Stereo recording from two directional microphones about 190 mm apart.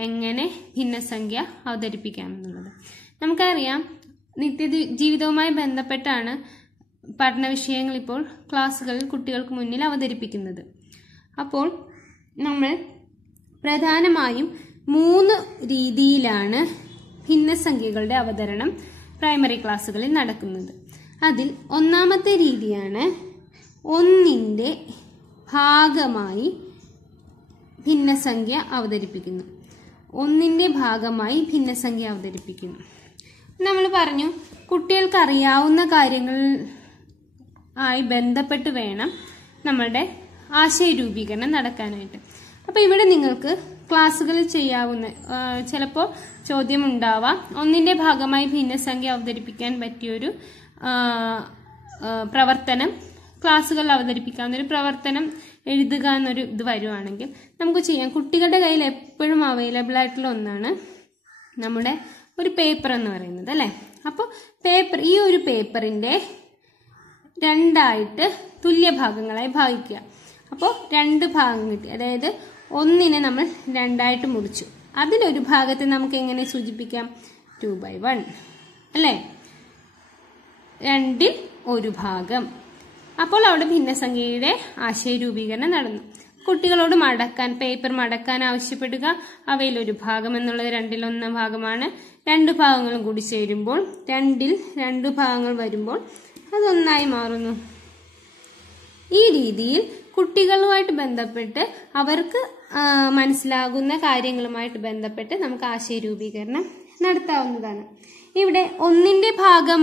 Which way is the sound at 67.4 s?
15° left (ahead or behind).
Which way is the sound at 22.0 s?
20° left (ahead or behind).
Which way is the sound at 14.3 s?
10° left (ahead or behind).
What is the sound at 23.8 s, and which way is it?
A woman's voice, 15° left (ahead or behind).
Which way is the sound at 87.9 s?
5° left (ahead or behind).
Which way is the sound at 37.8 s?
15° left (ahead or behind).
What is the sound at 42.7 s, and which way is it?
A woman's voice, 20° left (ahead or behind).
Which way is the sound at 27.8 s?
15° left (ahead or behind).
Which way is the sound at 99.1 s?
10° left (ahead or behind).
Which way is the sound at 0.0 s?
10° left (ahead or behind).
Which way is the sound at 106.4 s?
10° right (ahead or behind).